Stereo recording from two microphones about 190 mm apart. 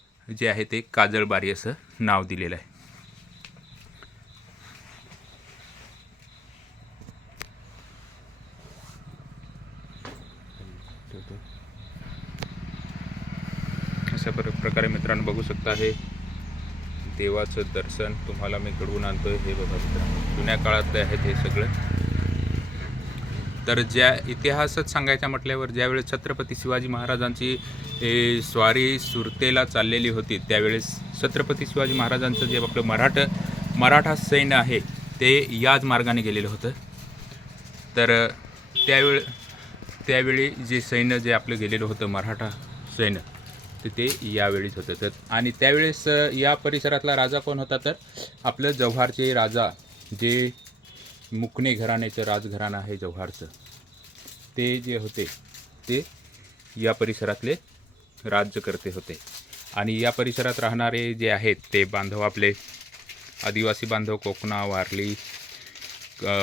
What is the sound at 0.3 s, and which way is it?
Speech, 5° right (ahead or behind).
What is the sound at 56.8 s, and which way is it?
Speech, 10° right (ahead or behind).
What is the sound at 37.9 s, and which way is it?
Speech, centre (ahead or behind).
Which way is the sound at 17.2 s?
15° left (ahead or behind).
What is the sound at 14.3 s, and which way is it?
Vehicle, 10° left (ahead or behind).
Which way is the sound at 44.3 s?
10° right (ahead or behind).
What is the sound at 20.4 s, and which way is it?
Speech, 5° right (ahead or behind).